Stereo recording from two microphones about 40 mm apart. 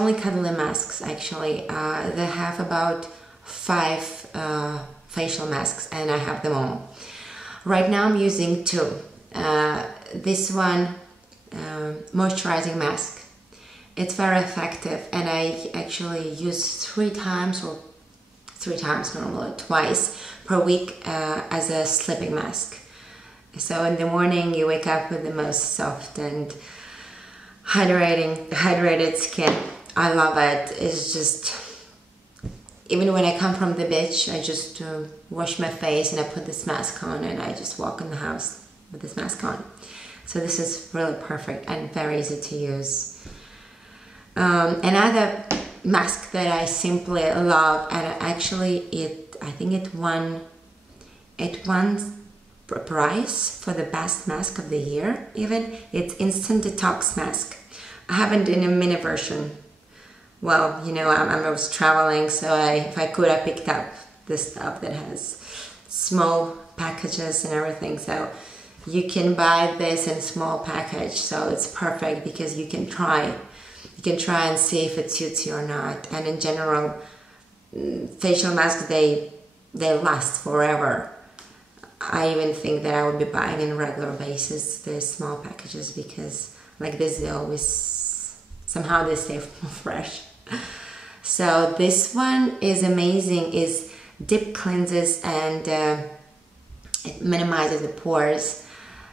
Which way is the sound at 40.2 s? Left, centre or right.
Right.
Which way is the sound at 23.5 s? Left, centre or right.
Centre.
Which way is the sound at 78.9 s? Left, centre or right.
Centre.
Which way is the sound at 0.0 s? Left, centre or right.
Centre.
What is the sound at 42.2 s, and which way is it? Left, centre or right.
Speech, right.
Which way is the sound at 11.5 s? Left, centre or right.
Centre.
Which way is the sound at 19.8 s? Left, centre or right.
Centre.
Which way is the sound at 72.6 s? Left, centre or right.
Centre.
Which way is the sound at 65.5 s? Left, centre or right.
Centre.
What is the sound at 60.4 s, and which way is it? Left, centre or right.
A woman's voice, centre.